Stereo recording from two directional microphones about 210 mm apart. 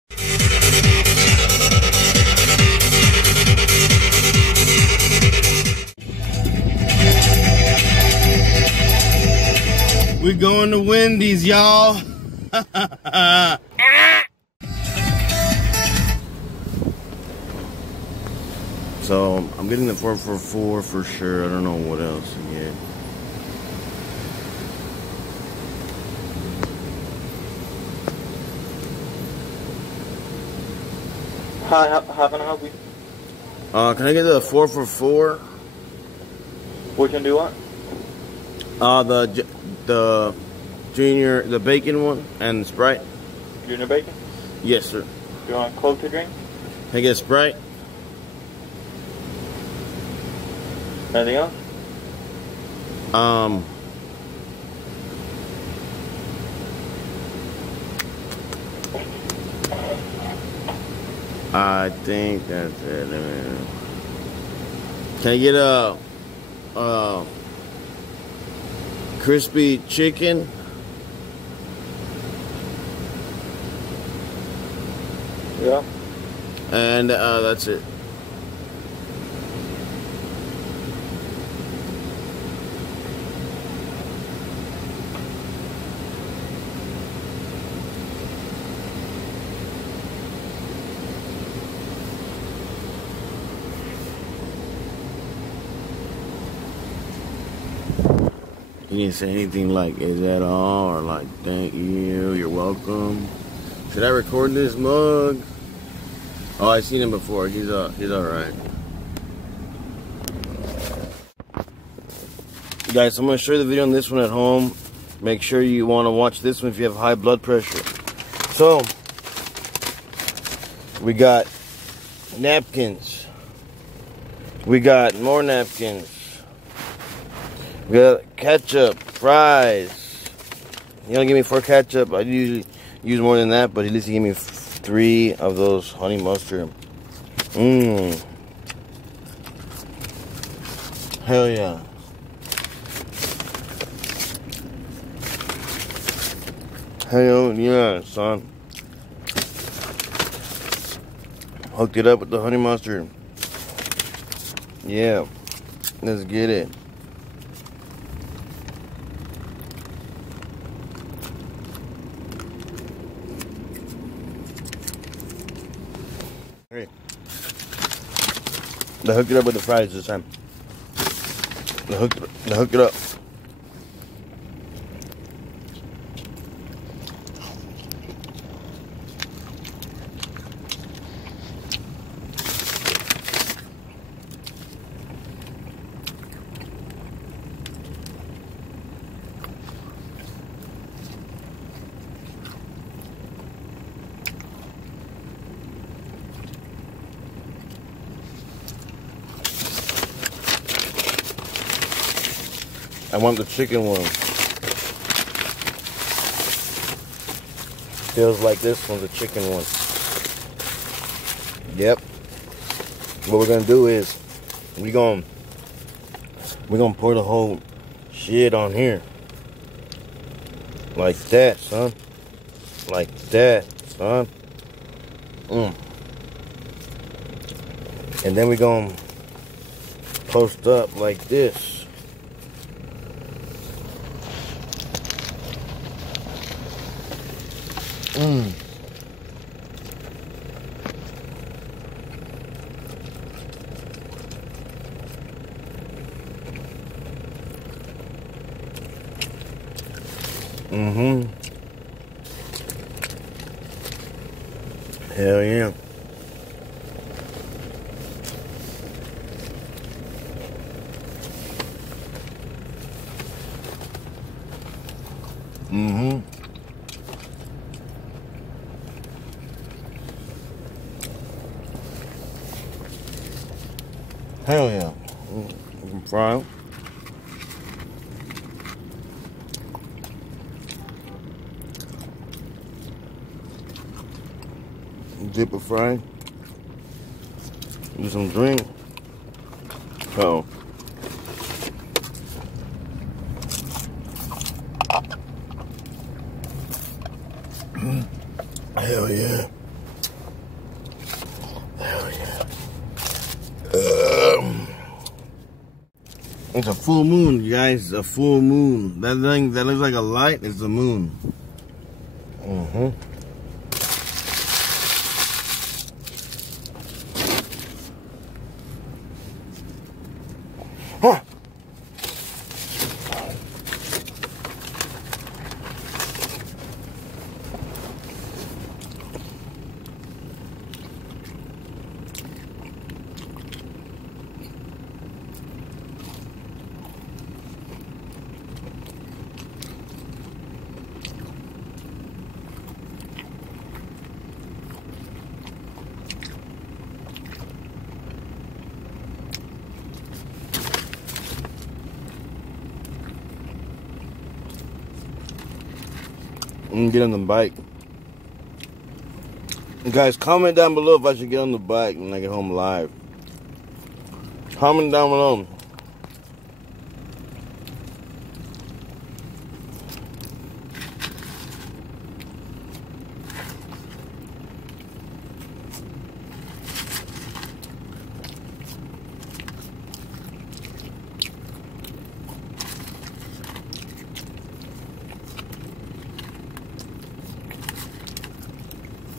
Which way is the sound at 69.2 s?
25° left (ahead or behind).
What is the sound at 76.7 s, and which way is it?
Speech, 25° left (ahead or behind).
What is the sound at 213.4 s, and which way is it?
Speech, 20° right (ahead or behind).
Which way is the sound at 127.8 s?
5° right (ahead or behind).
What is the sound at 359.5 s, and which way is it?
Speech, 10° right (ahead or behind).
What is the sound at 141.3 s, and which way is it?
Speech, 5° left (ahead or behind).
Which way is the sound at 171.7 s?
Centre (ahead or behind).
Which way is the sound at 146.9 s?
15° right (ahead or behind).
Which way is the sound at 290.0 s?
10° right (ahead or behind).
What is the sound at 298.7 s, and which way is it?
Speech, 45° right (ahead or behind).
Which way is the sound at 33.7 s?
10° left (ahead or behind).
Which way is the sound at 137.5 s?
5° left (ahead or behind).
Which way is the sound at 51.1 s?
15° left (ahead or behind).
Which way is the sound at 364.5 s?
10° right (ahead or behind).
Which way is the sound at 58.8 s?
10° left (ahead or behind).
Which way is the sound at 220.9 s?
10° right (ahead or behind).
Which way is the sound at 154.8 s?
10° right (ahead or behind).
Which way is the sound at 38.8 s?
10° left (ahead or behind).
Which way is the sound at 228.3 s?
15° right (ahead or behind).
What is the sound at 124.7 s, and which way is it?
Speech, 10° right (ahead or behind).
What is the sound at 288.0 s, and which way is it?
Speech, 10° right (ahead or behind).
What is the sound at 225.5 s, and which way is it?
Speech, 25° right (ahead or behind).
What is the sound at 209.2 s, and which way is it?
Speech, 5° right (ahead or behind).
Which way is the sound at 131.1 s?
5° right (ahead or behind).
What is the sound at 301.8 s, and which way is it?
Gasp, 20° right (ahead or behind).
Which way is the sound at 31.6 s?
15° left (ahead or behind).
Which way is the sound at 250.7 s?
10° right (ahead or behind).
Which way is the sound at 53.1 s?
20° left (ahead or behind).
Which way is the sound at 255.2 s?
10° right (ahead or behind).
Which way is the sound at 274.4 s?
10° right (ahead or behind).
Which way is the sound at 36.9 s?
15° left (ahead or behind).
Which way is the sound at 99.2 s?
45° right (ahead or behind).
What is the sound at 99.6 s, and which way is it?
Speech, 25° right (ahead or behind).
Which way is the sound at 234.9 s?
5° left (ahead or behind).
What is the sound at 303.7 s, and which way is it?
Burping, centre (ahead or behind).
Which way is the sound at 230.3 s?
15° right (ahead or behind).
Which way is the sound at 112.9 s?
5° right (ahead or behind).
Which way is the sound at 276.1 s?
10° right (ahead or behind).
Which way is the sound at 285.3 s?
15° right (ahead or behind).